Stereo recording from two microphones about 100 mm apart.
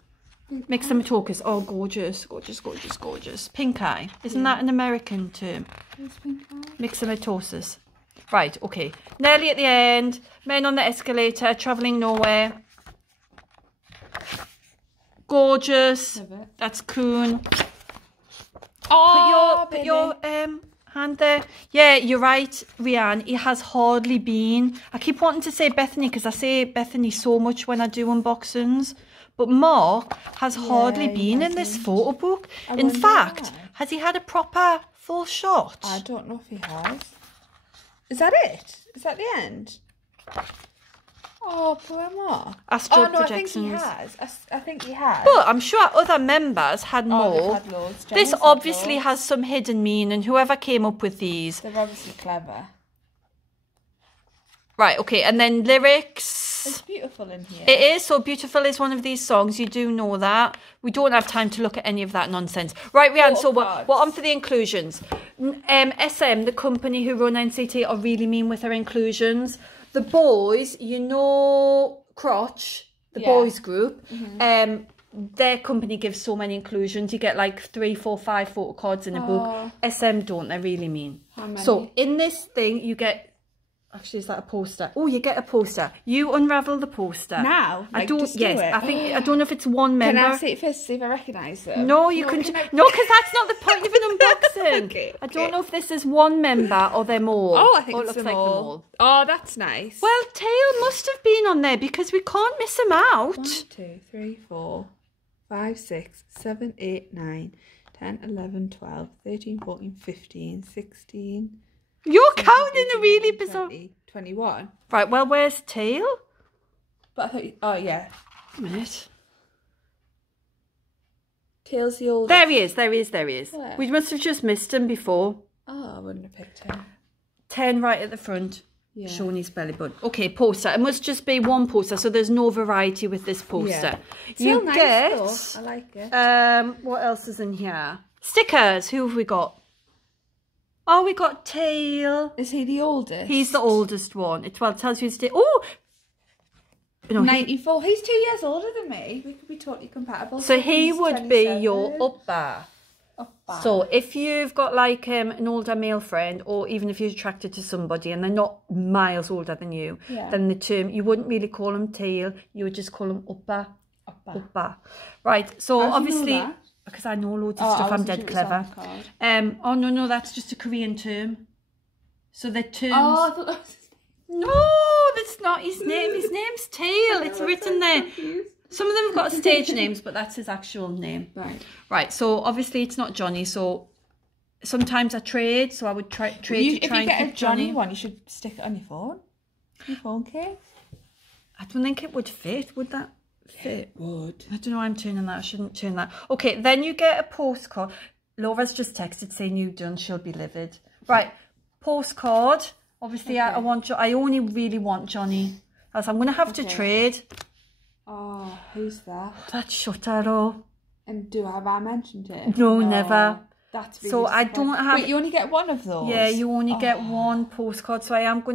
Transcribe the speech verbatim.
Make some talkers. Oh, gorgeous, gorgeous, gorgeous, gorgeous. Pink eye. Isn't yeah. that an American term? Pink eye? Myxomatosis. Right, okay. Nearly at the end. Men on the escalator, travelling nowhere. Gorgeous. That's coon. Oh, put your, put your um hand there. Yeah, you're right, Rianne. It has hardly been. I keep wanting to say Bethany because I say Bethany so much when I do unboxings. But Mark has yeah, hardly been in this photo book. I in fact, why. has he had a proper full shot? I don't know if he has. Is that it? Is that the end? Oh, poor Mark. Astral oh, no, projections. I think he has. I, I think he has. But I'm sure other members had more. Oh, had loads. This obviously loads. has some hidden meaning. Whoever came up with these. They're obviously clever. Right, okay. And then lyrics. It's beautiful in here. It is. So Beautiful is one of these songs. You do know that. We don't have time to look at any of that nonsense. Right, Rianne, so what, what on for the inclusions? Um, S M, the company who run N C T, are really mean with their inclusions. The boys, you know, Crotch, the yeah. boys group, mm-hmm. um, their company gives so many inclusions. You get like three, four, five photo cards in a oh. book. S M don't, they're really mean. How many? So in this thing, you get... Actually, is that a poster? Oh, you get a poster. You unravel the poster. Now? I like, don't, just yes, do it. I think, I don't know if it's one member. Can I see it first to see if I recognise them? No, you no, can, can I... no, because that's not the point of an unboxing. okay, okay. I don't know if this is one member or them all. Oh, I think oh, it it's looks them, like all. them all. Oh, that's nice. Well, Tail must have been on there because we can't miss him out. One, two, three, four, five, six, seven, eight, nine, ten, eleven, twelve, thirteen, fourteen, fifteen, sixteen... You're counting a really bizarre... twenty, twenty-one. Right, well, where's Tail? But I thought... You... Oh, yeah. A minute. Tail's the oldest. There he is, there he is, there he is. Where? We must have just missed him before. Oh, I wouldn't have picked him. ten right at the front. Yeah. Showing his belly button. Okay, poster. It must just be one poster, so there's no variety with this poster. Yeah. You nice get... Though. I like it. Um, what else is in here? Stickers. Who have we got? Oh, we got Tail. Is he the oldest? He's the oldest one. It well it tells you his day. Oh, no, ninety-four. He, he's two years older than me. We could be totally compatible. So he he's would be your upper. Upper. So if you've got like um, an older male friend, or even if you're attracted to somebody and they're not miles older than you, yeah. then the term you wouldn't really call him Tail. You would just call him upper. Upper. Upper. Right. So How obviously. Do you know that? Because I know loads of oh, stuff, I'm dead clever. Um, oh, no, no, that's just a Korean term. So the terms... Oh, I thought that was his name. No, that's not his name. His name's Tail. It's written there. Some of them have got stage names, but that's his actual name. Right. Right, so obviously it's not Johnny, so sometimes I trade, so I would try trade you, to try and keep Johnny. If you get a Johnny, Johnny one, you should stick it on your phone. Your phone case. I don't think it would fit, would that? It would. I don't know why I'm turning that. I shouldn't turn that. Okay, then you get a postcard. Laura's just texted saying you done. She'll be livid. Right, postcard. Obviously, okay. I, I want. I only really want Johnny. Else I'm going to have okay. to trade. Oh, who's that? That's Shotaro. And do I have I mentioned it? No, no. never. That's really so I don't have. Wait, you only get one of those. Yeah, you only oh. get one postcard. So I am going.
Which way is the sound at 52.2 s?
80° left.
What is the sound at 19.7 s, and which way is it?
Speech, 5° right (ahead or behind).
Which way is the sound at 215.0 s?
50° left (ahead or behind).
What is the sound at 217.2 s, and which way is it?
Speech, 10° right (ahead or behind).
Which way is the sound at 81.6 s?
50° right (ahead or behind).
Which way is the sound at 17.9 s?
10° left (ahead or behind).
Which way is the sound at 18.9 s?
90° left.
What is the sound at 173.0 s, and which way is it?
A woman's voice, 40° left (ahead or behind).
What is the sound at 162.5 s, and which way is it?
Speech, 10° right (ahead or behind).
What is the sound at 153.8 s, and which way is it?
Speech, 10° right (ahead or behind).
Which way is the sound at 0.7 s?
10° right (ahead or behind).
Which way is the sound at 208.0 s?
40° left (ahead or behind).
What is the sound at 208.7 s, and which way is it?
A woman's voice, 40° left (ahead or behind).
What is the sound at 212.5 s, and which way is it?
Speech, 20° right (ahead or behind).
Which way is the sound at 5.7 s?
20° right (ahead or behind).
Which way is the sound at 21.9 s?
Centre (ahead or behind).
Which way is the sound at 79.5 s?
25° right (ahead or behind).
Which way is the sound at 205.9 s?
15° right (ahead or behind).